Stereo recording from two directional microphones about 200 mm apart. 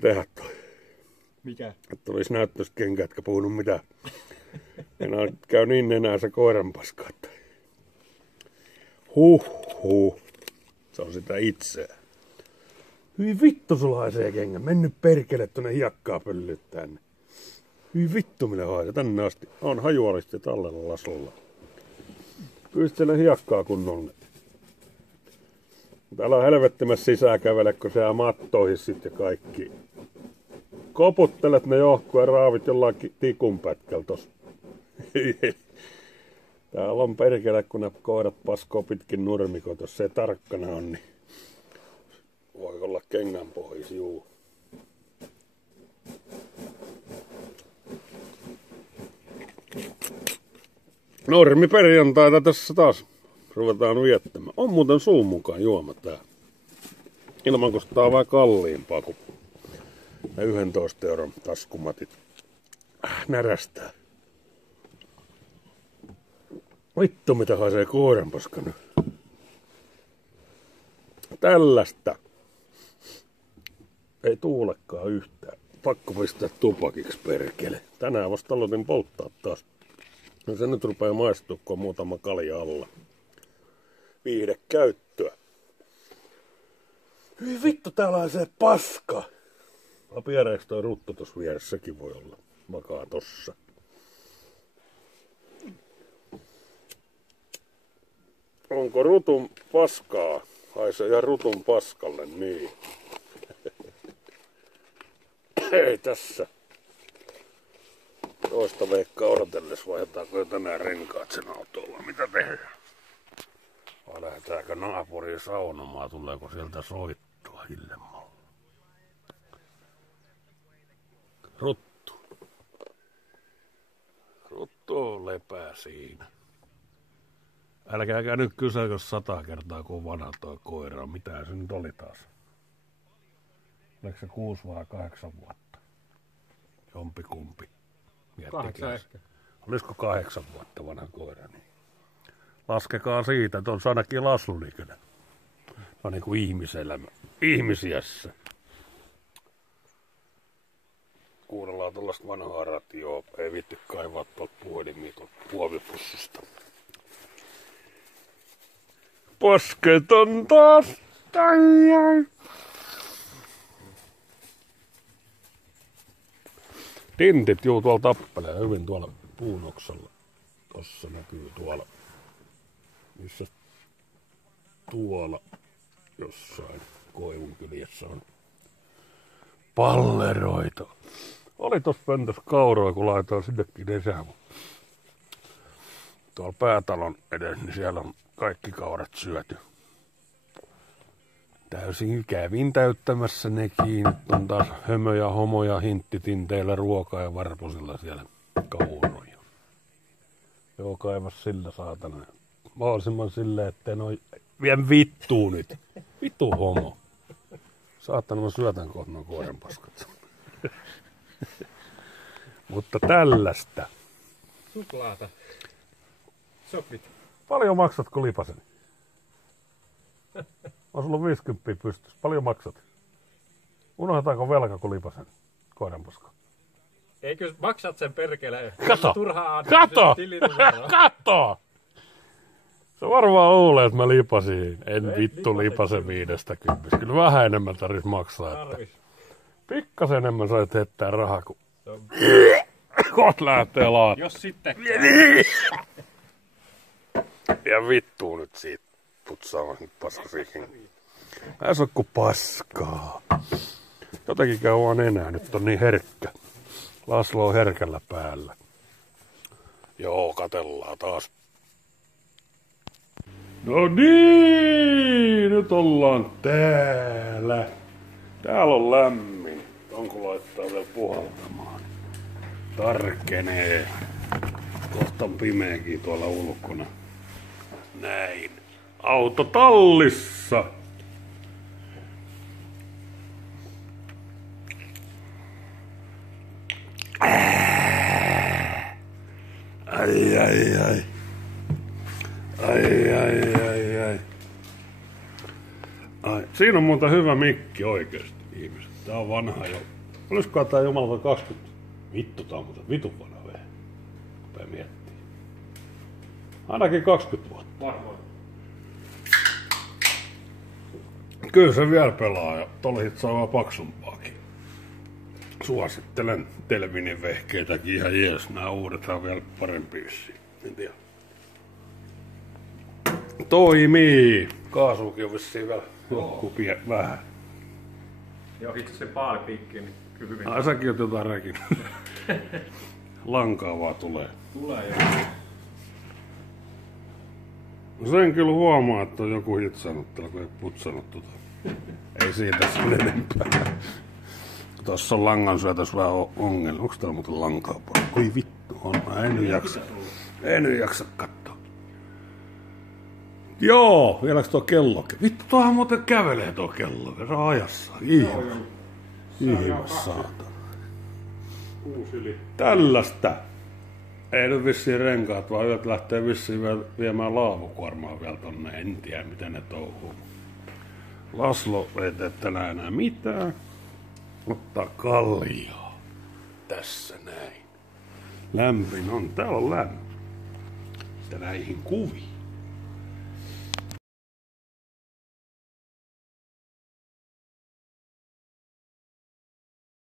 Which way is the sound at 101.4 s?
25° right (ahead or behind).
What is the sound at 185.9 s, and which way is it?
Speech, 5° right (ahead or behind).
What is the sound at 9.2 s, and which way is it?
Speech, 20° right (ahead or behind).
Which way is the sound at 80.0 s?
Centre (ahead or behind).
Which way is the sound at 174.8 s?
45° right (ahead or behind).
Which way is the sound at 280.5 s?
10° right (ahead or behind).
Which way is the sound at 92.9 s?
20° right (ahead or behind).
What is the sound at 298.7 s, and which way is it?
Speech, 5° left (ahead or behind).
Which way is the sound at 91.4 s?
15° right (ahead or behind).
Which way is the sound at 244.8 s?
5° right (ahead or behind).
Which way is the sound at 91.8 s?
20° right (ahead or behind).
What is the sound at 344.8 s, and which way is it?
Speech, 30° left (ahead or behind).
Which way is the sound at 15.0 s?
Centre (ahead or behind).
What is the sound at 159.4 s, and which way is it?
Speech, centre (ahead or behind).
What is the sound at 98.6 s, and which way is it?
Speech, 15° right (ahead or behind).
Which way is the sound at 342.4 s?
20° left (ahead or behind).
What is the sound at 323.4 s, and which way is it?
Speech, 15° left (ahead or behind).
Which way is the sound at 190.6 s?
5° right (ahead or behind).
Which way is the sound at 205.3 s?
40° right (ahead or behind).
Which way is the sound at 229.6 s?
20° right (ahead or behind).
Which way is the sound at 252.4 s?
15° right (ahead or behind).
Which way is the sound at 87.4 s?
15° right (ahead or behind).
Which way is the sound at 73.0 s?
20° right (ahead or behind).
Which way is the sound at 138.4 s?
20° right (ahead or behind).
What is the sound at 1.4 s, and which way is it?
Speech, 15° left (ahead or behind).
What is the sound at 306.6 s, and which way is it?
Speech, centre (ahead or behind).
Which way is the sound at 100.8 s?
Centre (ahead or behind).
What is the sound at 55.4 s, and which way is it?
Speech, 20° right (ahead or behind).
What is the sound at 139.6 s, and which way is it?
Speech, 15° right (ahead or behind).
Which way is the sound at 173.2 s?
45° right (ahead or behind).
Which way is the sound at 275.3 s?
10° left (ahead or behind).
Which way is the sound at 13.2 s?
Centre (ahead or behind).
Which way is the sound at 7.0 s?
Centre (ahead or behind).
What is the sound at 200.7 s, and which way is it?
Speech, 10° left (ahead or behind).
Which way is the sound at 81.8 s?
15° right (ahead or behind).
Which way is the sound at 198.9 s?
10° right (ahead or behind).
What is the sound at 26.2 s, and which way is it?
Speech, centre (ahead or behind).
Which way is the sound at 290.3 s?
55° left (ahead or behind).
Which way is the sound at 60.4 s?
20° right (ahead or behind).